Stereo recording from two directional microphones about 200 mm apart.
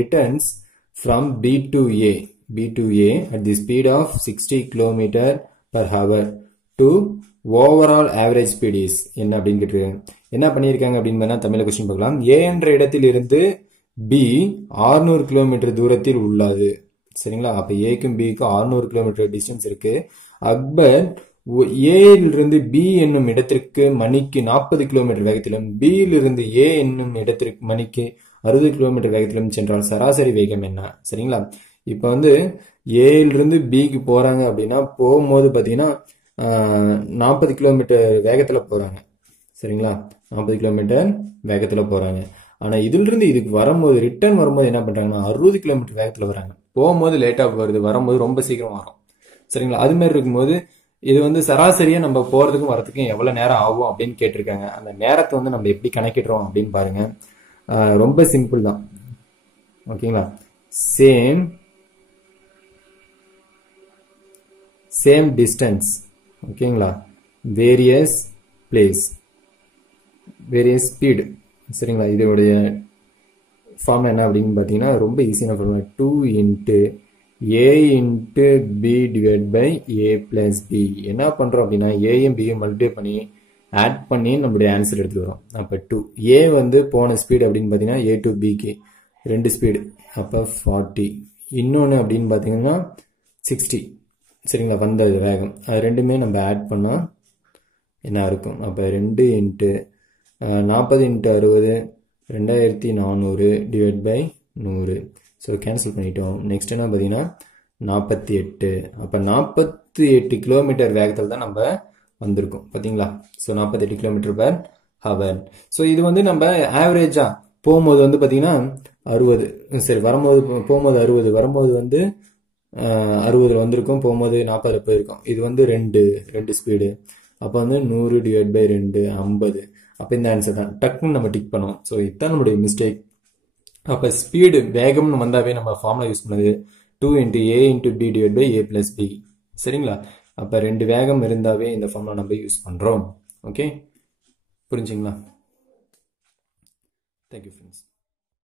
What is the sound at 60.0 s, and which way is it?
Speech, 45° left (ahead or behind).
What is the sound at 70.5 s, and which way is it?
Speech, 45° left (ahead or behind).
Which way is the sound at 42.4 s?
40° left (ahead or behind).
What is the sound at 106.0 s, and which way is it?
Speech, 45° left (ahead or behind).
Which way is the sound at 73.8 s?
40° left (ahead or behind).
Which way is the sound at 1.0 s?
40° left (ahead or behind).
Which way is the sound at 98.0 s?
40° left (ahead or behind).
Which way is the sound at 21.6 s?
40° left (ahead or behind).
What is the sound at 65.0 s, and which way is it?
Speech, 45° left (ahead or behind).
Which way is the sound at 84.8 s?
40° left (ahead or behind).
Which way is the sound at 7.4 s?
40° left (ahead or behind).